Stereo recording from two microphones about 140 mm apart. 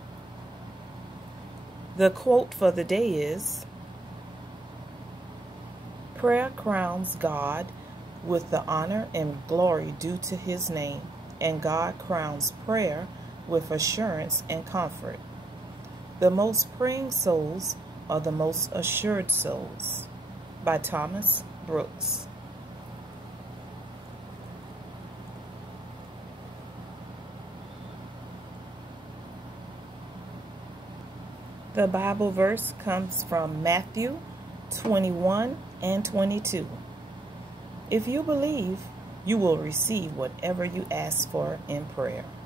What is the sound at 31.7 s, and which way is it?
A woman's voice, 15° right (ahead or behind).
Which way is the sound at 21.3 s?
5° right (ahead or behind).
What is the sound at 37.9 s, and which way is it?
Speech, 20° right (ahead or behind).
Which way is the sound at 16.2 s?
25° right (ahead or behind).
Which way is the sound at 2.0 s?
Centre (ahead or behind).